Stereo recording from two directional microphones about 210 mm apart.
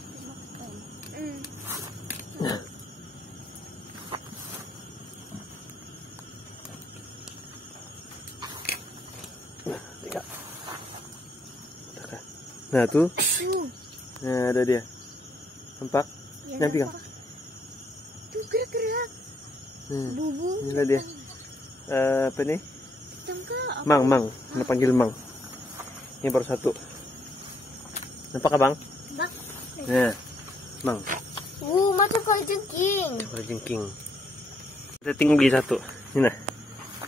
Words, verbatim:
Nah tuh, nah ada dia, nampak? Ya, yang pegang. Tuh gerak-gerak. Hmm. Bubu. Inilah dia. Uh, apa nih? Tangka, mang, mang. Kita panggil mang. Ini baru satu. Nampak abang? Bang. Nah, mang. Uh, macam kalajengking. Kalajengking. Kita tinggi satu. Ini nah.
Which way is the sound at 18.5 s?
45° right (ahead or behind).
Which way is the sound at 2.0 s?
15° left (ahead or behind).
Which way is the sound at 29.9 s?
Centre (ahead or behind).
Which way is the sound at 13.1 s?
45° right (ahead or behind).